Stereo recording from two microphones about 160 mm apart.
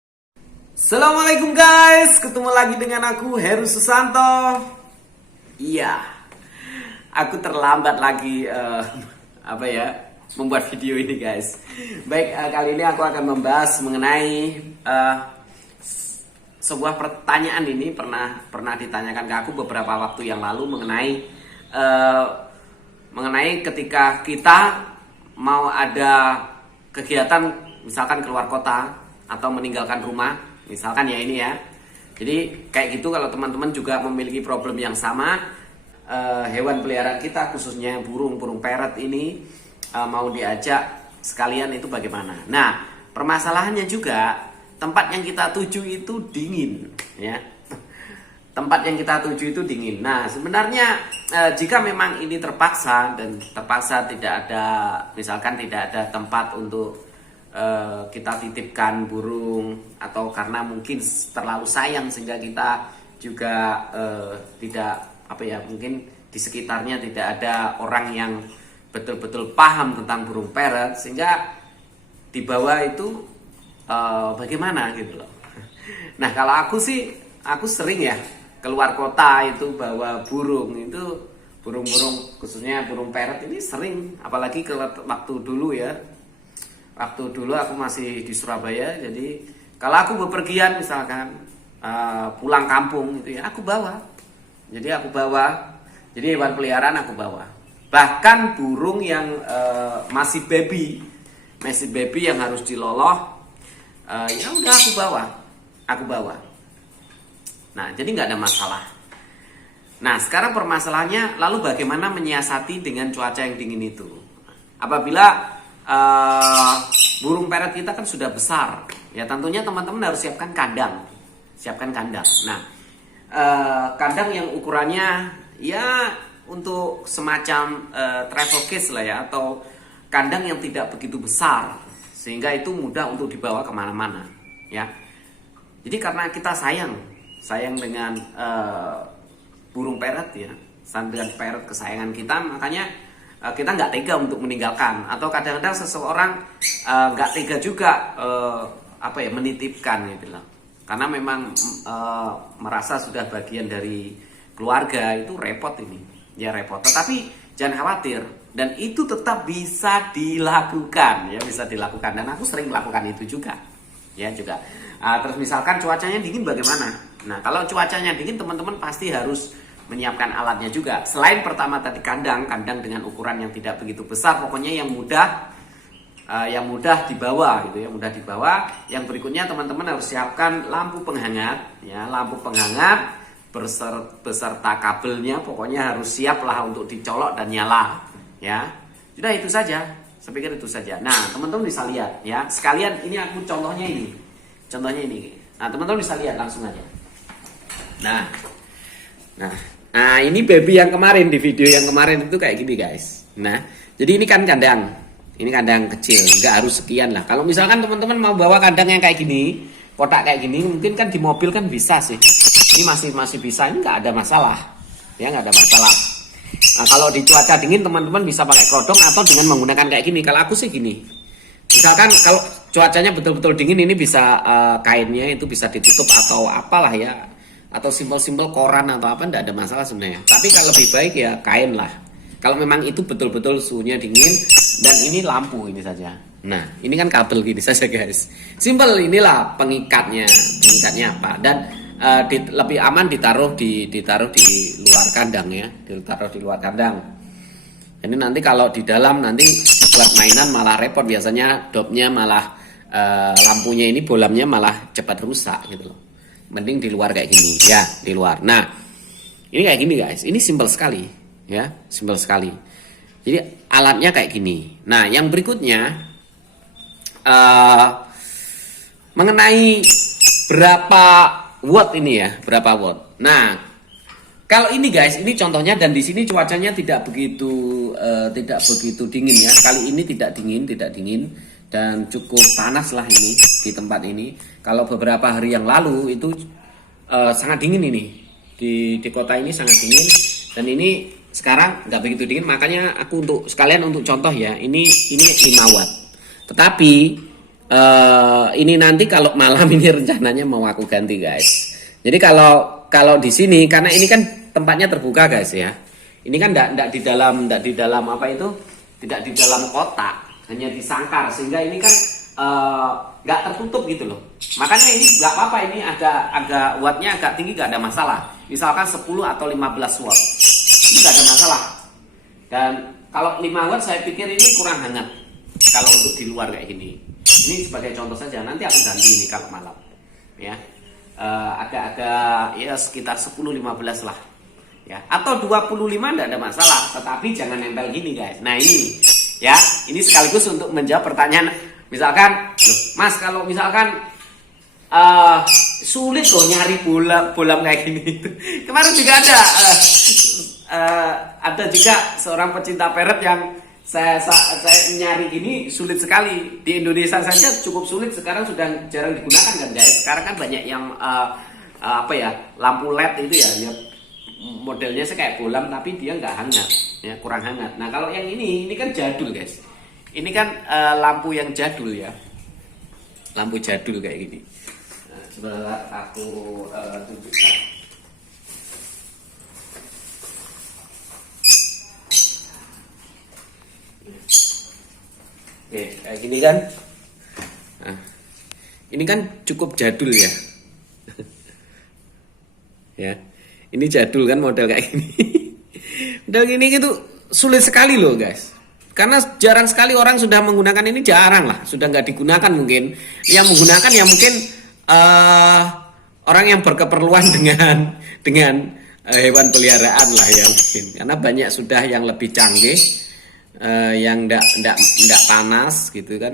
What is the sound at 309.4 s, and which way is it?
A man's voice, 15° left (ahead or behind).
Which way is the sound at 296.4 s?
90° right.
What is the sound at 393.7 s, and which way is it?
A man's voice, 85° right.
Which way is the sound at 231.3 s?
70° right (ahead or behind).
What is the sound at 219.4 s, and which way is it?
Speech, 50° right (ahead or behind).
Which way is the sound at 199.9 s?
90° right.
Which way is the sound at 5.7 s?
Centre (ahead or behind).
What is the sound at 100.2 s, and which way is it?
Speech, 20° left (ahead or behind).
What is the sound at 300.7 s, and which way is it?
A man's voice, 65° right (ahead or behind).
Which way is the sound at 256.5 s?
90° right.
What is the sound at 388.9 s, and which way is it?
Speech, 90° right.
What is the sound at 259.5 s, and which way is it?
A woman's voice, 50° right (ahead or behind).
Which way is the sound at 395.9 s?
70° right (ahead or behind).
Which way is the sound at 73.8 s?
10° left (ahead or behind).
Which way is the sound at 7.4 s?
Centre (ahead or behind).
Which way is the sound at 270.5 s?
75° right (ahead or behind).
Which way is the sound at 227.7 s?
90° right.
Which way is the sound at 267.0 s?
90° right.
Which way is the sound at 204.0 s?
90° right.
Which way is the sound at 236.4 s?
75° right (ahead or behind).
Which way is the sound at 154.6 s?
5° left (ahead or behind).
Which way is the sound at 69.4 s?
Centre (ahead or behind).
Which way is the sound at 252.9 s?
90° right.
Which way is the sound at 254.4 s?
55° right (ahead or behind).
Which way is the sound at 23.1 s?
5° left (ahead or behind).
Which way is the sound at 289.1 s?
65° right (ahead or behind).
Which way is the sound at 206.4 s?
90° right.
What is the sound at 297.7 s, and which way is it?
Speech, 70° right (ahead or behind).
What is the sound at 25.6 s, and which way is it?
Speech, 5° left (ahead or behind).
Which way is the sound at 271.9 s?
65° right (ahead or behind).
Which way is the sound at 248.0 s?
70° right (ahead or behind).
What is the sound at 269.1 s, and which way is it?
A man's voice, 90° right.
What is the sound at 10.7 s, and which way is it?
Speech, 5° left (ahead or behind).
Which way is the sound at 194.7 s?
5° left (ahead or behind).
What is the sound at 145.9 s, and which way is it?
Speech, 5° left (ahead or behind).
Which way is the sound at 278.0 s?
80° right.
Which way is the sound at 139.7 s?
Centre (ahead or behind).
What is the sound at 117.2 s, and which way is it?
Speech, centre (ahead or behind).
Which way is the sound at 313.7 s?
15° left (ahead or behind).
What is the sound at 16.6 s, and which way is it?
Speech, 5° left (ahead or behind).